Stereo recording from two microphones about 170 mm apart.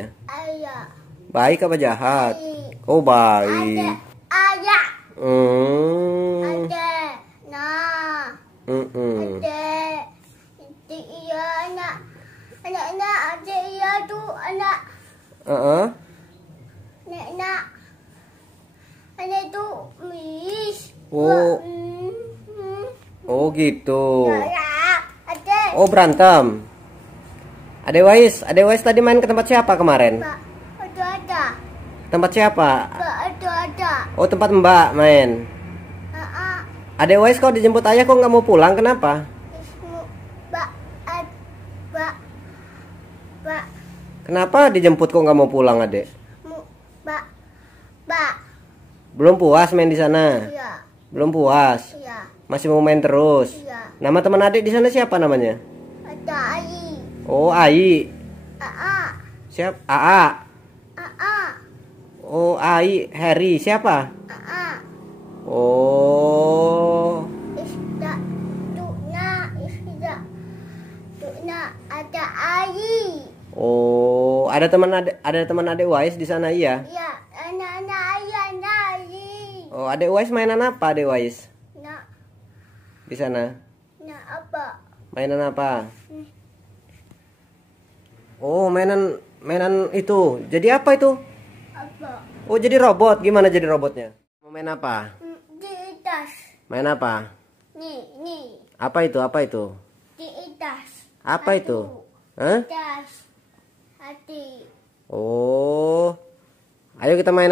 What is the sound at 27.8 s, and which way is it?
Speech, 10° right (ahead or behind).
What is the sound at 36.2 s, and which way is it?
Crow, 5° left (ahead or behind).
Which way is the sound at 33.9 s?
10° right (ahead or behind).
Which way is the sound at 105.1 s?
10° left (ahead or behind).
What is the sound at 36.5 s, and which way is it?
Crow, 10° right (ahead or behind).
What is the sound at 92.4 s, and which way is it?
Speech, centre (ahead or behind).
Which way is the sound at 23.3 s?
10° right (ahead or behind).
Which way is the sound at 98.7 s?
15° left (ahead or behind).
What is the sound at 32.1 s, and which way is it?
Speech, 5° right (ahead or behind).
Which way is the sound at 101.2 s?
15° left (ahead or behind).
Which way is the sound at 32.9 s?
Centre (ahead or behind).